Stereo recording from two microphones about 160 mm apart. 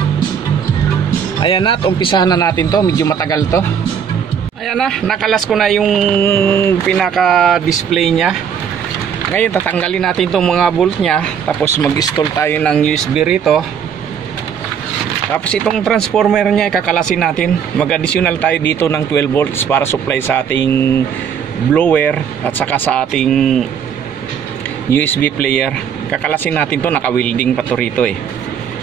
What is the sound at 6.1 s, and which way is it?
Speech, 15° left (ahead or behind).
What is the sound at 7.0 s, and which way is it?
A man's voice, centre (ahead or behind).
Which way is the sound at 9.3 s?
10° left (ahead or behind).